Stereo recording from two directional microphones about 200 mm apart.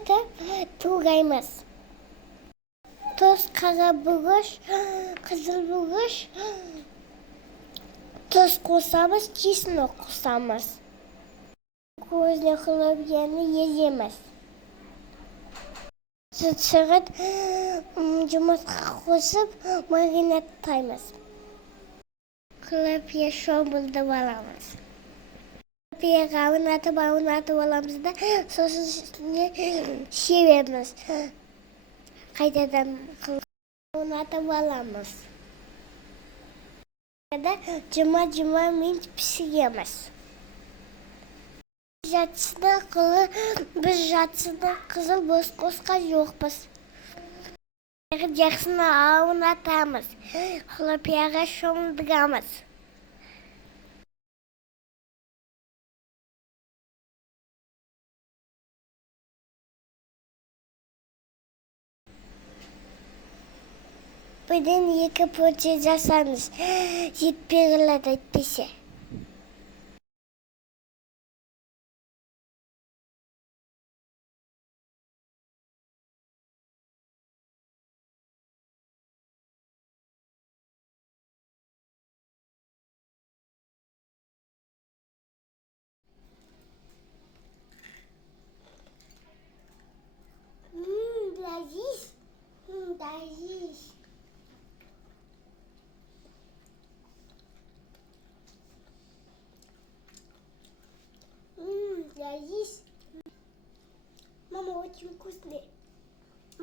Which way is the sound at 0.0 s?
30° right (ahead or behind).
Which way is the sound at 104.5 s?
30° left (ahead or behind).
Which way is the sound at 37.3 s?
30° right (ahead or behind).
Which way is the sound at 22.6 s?
35° right (ahead or behind).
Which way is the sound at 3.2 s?
35° right (ahead or behind).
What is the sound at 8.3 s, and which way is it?
A child's voice, 40° right (ahead or behind).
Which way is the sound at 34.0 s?
30° right (ahead or behind).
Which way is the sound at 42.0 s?
40° right (ahead or behind).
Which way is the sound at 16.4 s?
45° right (ahead or behind).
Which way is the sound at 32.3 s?
40° right (ahead or behind).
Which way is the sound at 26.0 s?
40° right (ahead or behind).